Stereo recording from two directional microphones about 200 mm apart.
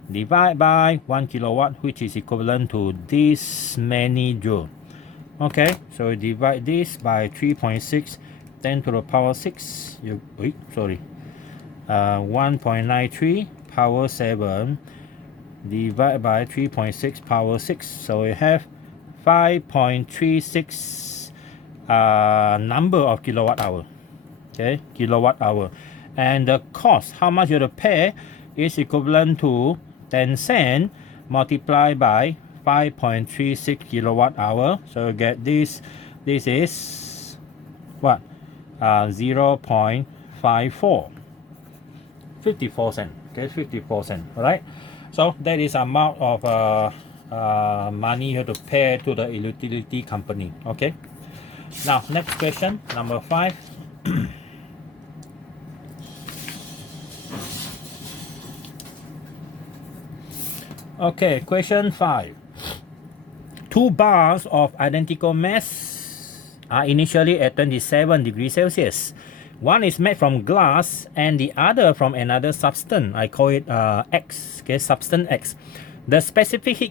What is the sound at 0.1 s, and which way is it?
Speech, 35° left (ahead or behind).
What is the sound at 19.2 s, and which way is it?
Speech, 35° left (ahead or behind).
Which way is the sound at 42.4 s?
25° left (ahead or behind).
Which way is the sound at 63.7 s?
45° left (ahead or behind).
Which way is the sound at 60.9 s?
25° left (ahead or behind).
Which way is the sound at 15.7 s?
40° left (ahead or behind).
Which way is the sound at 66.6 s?
35° left (ahead or behind).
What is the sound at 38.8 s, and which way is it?
Speech, 35° left (ahead or behind).